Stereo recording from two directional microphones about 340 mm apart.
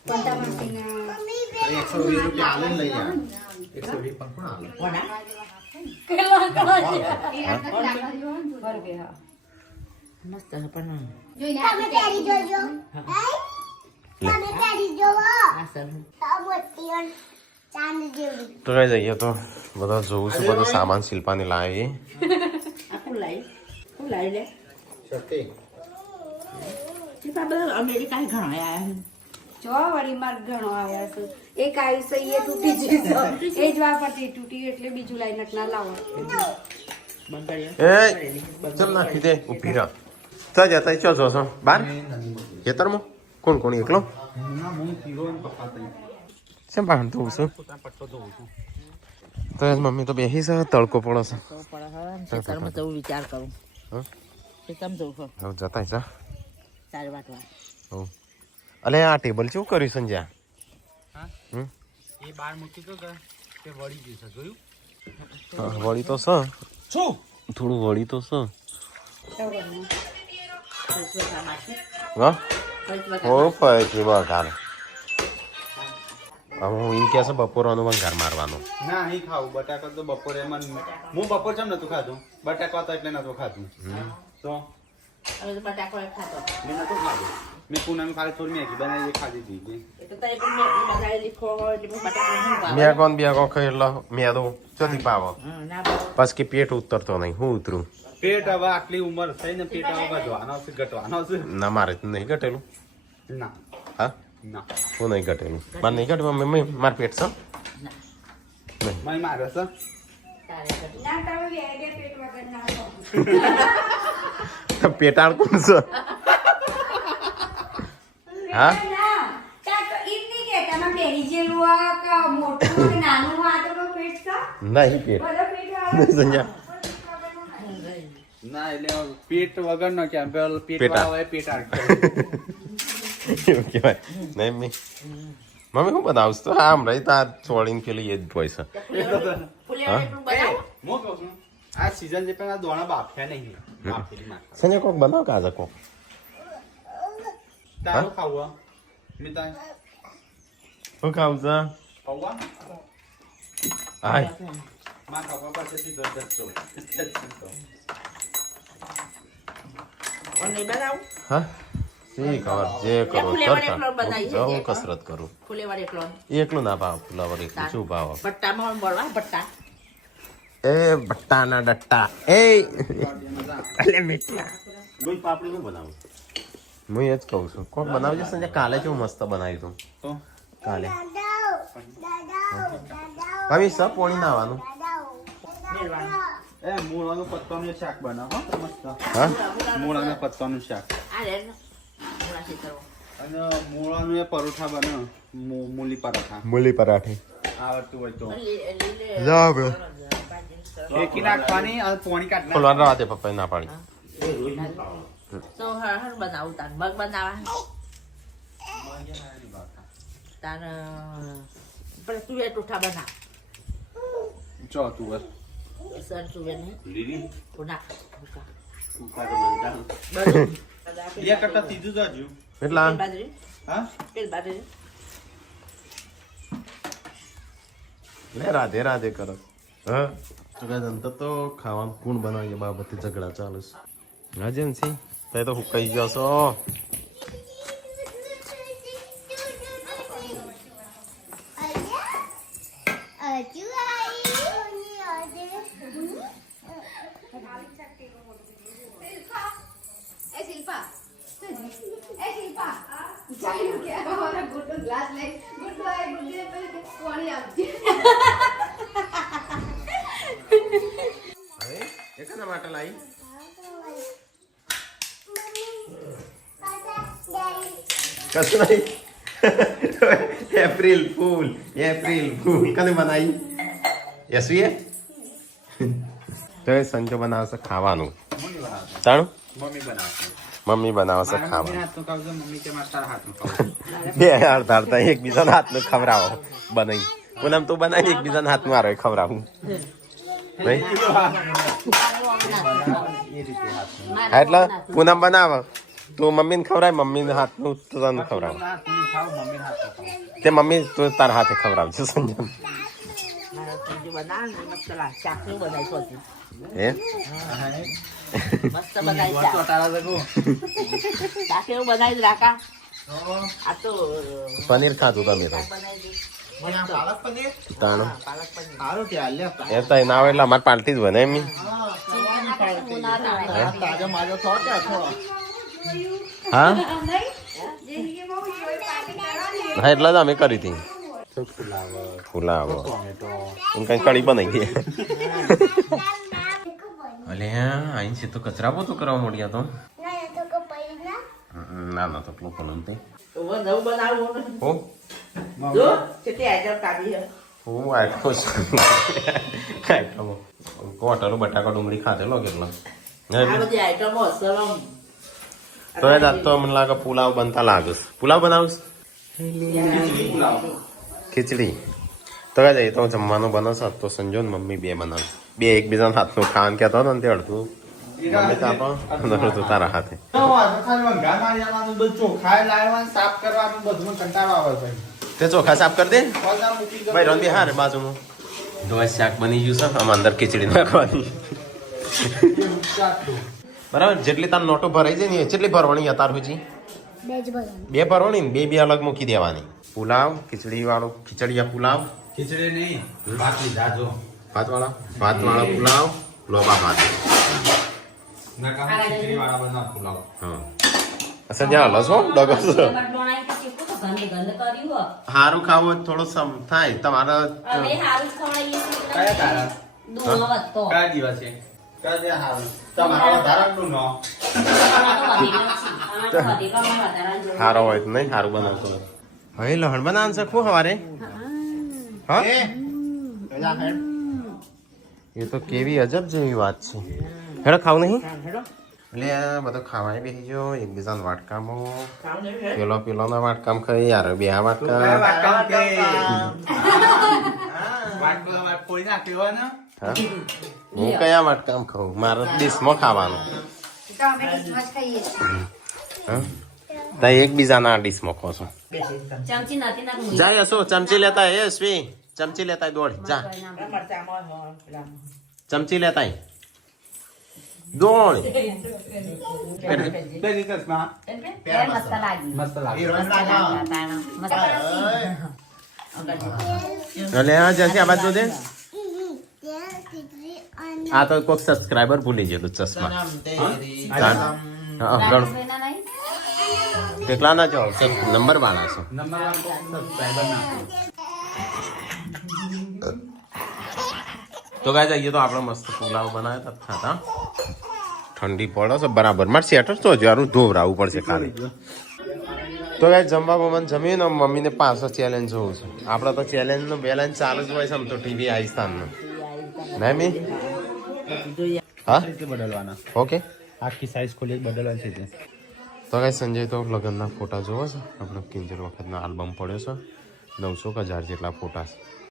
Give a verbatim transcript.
कोणता मशीन एकशे वीस रुपये आले लई यार एकशे वीस पण कोण आलं कोणा बर गे हा मस्त पण તમે તારી જોજો તમે તારી જોવો આ સર મોટી ચાંદ જેવી તો કઈ જઈએ તો બધા જોઉં છું બધો સામાન શિલ્પાની લાવી આ કોણ લાવી કોણ લાવી લે સતી શિલ્પા બધા અમેરિકા ઘણા આયા જો વળી માર ઘણો આયા છે એક આવી છે એ તૂટી જશે એ જ વાપરતી તૂટી એટલે બીજું લાઈ નટના લાવો બંધ કરી એ ચલ નાખી દે ઊભી રહો તા જતા ચો છો છો બાર ખેતરમાં કોણ કોણ એકલો ના હું પીરો ને પપ્પા તઈ સેમ બાહન તો છું પટ્ટો તો છું તો મમ્મી તો બેહી છે તળકો પડો છે તો પડે છે ખેતરમાં જવું વિચાર કરું હ ખેતરમાં જવું છો હવે જતા છે ચાર વાટવા હો અલે આ ટેબલ શું કર્યું સંજ્યા હા હમ એ બાર મૂકી તો કે વળી ગયું છે જોયું હા વળી તો છે શું થોડું વળી તો છે વાહ ઓ ફાઈટી બગાર હવે હું ઇન કેસે બપોરનો વંગાર મારવાનો ના અહીં ખાવ બટાકા તો બપોરે મન હું બપોર ચમ નતું ખાધું બટાકા તો એટલે નતું ખાધું તો હવે બટાકા ખાતો મેં નતું ખાધું મેં પૂનમ ખાલી થોડી મેગી બનાવી ખાધી દીધી એ તો તઈ પણ મેગી બનાવી લીખો એટલે બટાકા નહીં ભાવ મે કોણ બેગો ખાઈલો મેદો ચતી પાવો ના બસ કે પેટ ઉતરતો નહીં હું ઉતરું પેટ હવે આટલી ઉંમર થઈ ને પેટ હવે વધવાનો છે ઘટવાનો છે ના મારે નહીં ઘટેલું ના હા ના હું નહીં ઘટેલું મારે નહીં ઘટવા મમ્મી માર પેટ છે ના મમ્મી મારે છે ના તમે બે પેટ વગર ના પેટાળ કોણ છે હા ઇતની કે તમે બેરી જેલું આ મોટું નાનું આ તો પેટ છે નહીં પેટ સંજ્યા ના એટલે પેટ વગર નો કે પેટ વાળો પેટ આડ એવું કહેવાય નહીં મમ્મી મમ્મી હું બનાવું તો આમ રહી તા છોડીને પેલી એ જ પૈસા આ સીઝન જે પેલા દોણા બાફ્યા નહીં સંજય કોક બનાવ કાજા કોક તારું ખાવું મિતા હું ખાવું છે ખાવા આય માં ખાવા પાસેથી દસ દસ ઓને બનાવ હા સી ખબર જે કરો કરતા હું કસરત કરું ફુલેવર એકલો એકલો ના ભાવ ફુલેવર એકલો શું ભાવ બટ્ટામાં બોલવા બટ્ટા એ બટ્ટા ના ડટ્ટા એ અલે મિઠા ગોઈ પાપડી નું બનાવું હું એ જ કહું છું કોક બનાવજો સંજય કાલે કેવું મસ્ત બનાવ્યું તું તો કાલે ભાઈ સબ પોણી નાવાનું એ મૂળાનું પત્તાનું શાક બનાવો મસ્ત હા મૂળાના પત્તાનું શાક અને મૂળાનું એ પરોઠા બનાવો મૂલી પરાઠા મૂલી પરાઠી આવડતું હોય તો જાવ એકી નાખવાની અને પોણી કાઢવાની ખોલવાનું રાતે પપ્પાએ ના પાડી તો હર હર બનાવું તાન મગ બનાવા તાન પર તું એ ટોઠા બના જો તું બસ સર તું બેન લીલી કોના કોકા કોકા તો બનતા બસ એ કરતા સીધું જાજો કેટલા બાજરી હા પેલ બાજરી લે રાધે રાધે કરો હા તો ગાય અંત તો ખાવાનું કોણ બનાવીએ બાબતે ઝઘડા ચાલે છે રાજન સિંહ તે તો હુકાઈ ગયો છો માટે લાઈ कसं नाही? एप्रिल फूल, एप्रिल फूल कने बनाई यशवी તો સંજો બનાવશે ખાવાનું. તાણું મમ્મી બનાવશે મમ્મી બનાવશે ખાવાનું. બે અડધા એકબીજાના હાથનું ખવડાવો બનાવી. પૂનમ તું બનાવી એકબીજાના હાથમાં મારો ખવડાવું નહીં. એટલે પૂનમ બનાવો તું મમ્મીને ખવડાય, મમ્મીને હાથનું તને ખવડાવ. તે મમ્મી તું તારા હાથે ખવડાવજો સંજય. પનીર ખાધું તમે તો ના આવે એટલે અમારે પાલટી જ બને એમ. હા હા એટલે જ અમે કરી હતી. ફુલાવો એમ કઈ કઢી બનાવી ગઈ. અલે અહીં છે તો કચરા બહુ તો કરવા મળ્યા તો ના ના તો લોકો નથી. કોટલો બટાકા ડુંગળી ખાધેલો કેટલો તો એ તો મને લાગે પુલાવ બનતા લાગે. પુલાવ બનાવીશ ખીચડી તો કઈ તો જમવાનું બનાવશે તો સંજો ને મમ્મી બે બનાવશે. બે એકબીજાના હાથનું ખાવાનું કહેતો હતો ને તે અડધું મમ્મી તાપો અડધું તારા હાથે. તે ચોખા સાફ કરી દે ભાઈ. રોંદી હારે બાજુમાં તો શાક બની ગયું છે. આમાં અંદર ખીચડી નાખવાની બરાબર. જેટલી તાર નોટો ભરાઈ જાય ને જેટલી ભરવાની તાર હોય બે ભરવાની ને બે બે અલગ મૂકી દેવાની. પુલાવ ખીચડી વાળો ખીચડીયા પુલાવ ખીચડી નહીં ભાત લીધા જો ભાત વાળા ભાત વાળા પુલાવ લોબા ભાત ના કા ખીચડી વાળા બના પુલાવ. હા અસલ જા લસો ડગો હારું ખાવો થોડો સમ થાય તમારે. હવે હારું ખવડાવીએ કયા તારા દોવત તો કયા દિવસે કયા દે હારું તમારો ધારકનું નો હારો હોય નહીં હારું બનાવતો. હવે લહણ બનાવવાનું છે ખૂબ સવારે. હા એ તો કેવી અજબ જેવી વાત છે. હેડો ખાવ નહીં એટલે બધો ખાવાય બેસી ગયો એકબીજાના વાટકામાં. પેલો પેલો ના વાટકામ ખાઈ યાર બે આ વાટકા હું કયા વાટકામ ખાઉં મારે ડીશમાં ખાવાનું. એકબીજાના ડીશમાં ખો છો. જાય શું ચમચી લેતા હે સ્વી ચમચી લેતા દોડ જા ચમચી લેતા દોડ જલ્દી આ બાજુ દે. આ તો કોઈક સબસ્ક્રાઈબર ભૂલી ગયેલું ચશ્મા. કેટલા ના જાઓ નંબર વાળા છો. તો ગાય જઈએ તો આપણે મસ્ત પુલાવ બનાવ્યા હતા. ઠંડી પડે છે બરાબર. મારે સેટર તો હજારું ધોવરાવવું પડશે ખાલી. તો ગાય જમવા મમ્મી જમીને મમ્મીને પાછો ચેલેન્જ જોવું છે. આપણે તો ચેલેન્જનું બેલેન્સ ચાલુ જ હોય છે આમ તો ટીવી આઈસ્તાનનું ના મી. હા બદલવાના ઓકે આખી સાઈઝ ખોલી બદલવાની છે. તો કાંઈ સંજય તો લગ્નના ફોટા જોવો છે. આપણે કિંજર વખતનો આલ્બમ પડ્યો છે. નવસો કે હજાર જેટલા ફોટા છે.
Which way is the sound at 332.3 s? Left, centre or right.
Centre.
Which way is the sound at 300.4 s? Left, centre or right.
Centre.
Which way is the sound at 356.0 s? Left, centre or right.
Centre.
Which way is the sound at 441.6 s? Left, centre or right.
Centre.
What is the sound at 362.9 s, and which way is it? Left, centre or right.
A man's voice, centre.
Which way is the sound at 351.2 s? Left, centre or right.
Centre.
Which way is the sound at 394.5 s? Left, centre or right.
Centre.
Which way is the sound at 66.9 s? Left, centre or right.
Centre.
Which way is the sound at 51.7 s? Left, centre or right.
Centre.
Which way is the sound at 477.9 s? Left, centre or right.
Centre.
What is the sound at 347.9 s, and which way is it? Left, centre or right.
A man's voice, centre.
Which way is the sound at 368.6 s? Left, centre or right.
Centre.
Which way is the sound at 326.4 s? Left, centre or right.
Centre.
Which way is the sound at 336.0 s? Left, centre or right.
Left.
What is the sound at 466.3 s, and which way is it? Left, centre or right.
A child's voice, centre.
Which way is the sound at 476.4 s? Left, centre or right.
Right.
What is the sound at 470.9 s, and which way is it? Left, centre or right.
A child's voice, centre.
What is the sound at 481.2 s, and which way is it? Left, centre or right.
Laughter, centre.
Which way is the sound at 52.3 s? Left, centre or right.
Centre.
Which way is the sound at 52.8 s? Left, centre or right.
Centre.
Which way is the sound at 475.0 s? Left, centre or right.
Centre.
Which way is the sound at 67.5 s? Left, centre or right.
Centre.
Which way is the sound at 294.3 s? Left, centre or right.
Centre.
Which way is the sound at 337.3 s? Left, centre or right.
Centre.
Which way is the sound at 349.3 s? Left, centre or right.
Centre.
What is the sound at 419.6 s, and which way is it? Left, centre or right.
Speech, centre.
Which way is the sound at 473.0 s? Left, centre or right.
Centre.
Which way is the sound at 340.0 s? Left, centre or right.
Centre.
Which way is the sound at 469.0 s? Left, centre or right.
Centre.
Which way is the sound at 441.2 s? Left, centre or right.
Centre.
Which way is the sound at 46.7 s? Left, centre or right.
Centre.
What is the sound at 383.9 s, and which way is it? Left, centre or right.
A man's voice, centre.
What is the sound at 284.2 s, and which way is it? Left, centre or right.
Speech, centre.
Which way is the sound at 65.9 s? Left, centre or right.
Centre.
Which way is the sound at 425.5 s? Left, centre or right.
Centre.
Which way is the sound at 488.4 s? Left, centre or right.
Centre.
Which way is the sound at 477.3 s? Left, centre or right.
Centre.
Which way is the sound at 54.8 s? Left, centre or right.
Centre.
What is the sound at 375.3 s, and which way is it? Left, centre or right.
A man's voice, centre.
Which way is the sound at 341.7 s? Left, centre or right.
Centre.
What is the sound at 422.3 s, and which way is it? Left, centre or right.
Speech, centre.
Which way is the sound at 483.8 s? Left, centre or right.
Centre.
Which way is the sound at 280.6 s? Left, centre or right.
Centre.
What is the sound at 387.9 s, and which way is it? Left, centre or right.
A man's voice, centre.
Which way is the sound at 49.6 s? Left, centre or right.
Centre.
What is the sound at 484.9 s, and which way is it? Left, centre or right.
A child's voice, centre.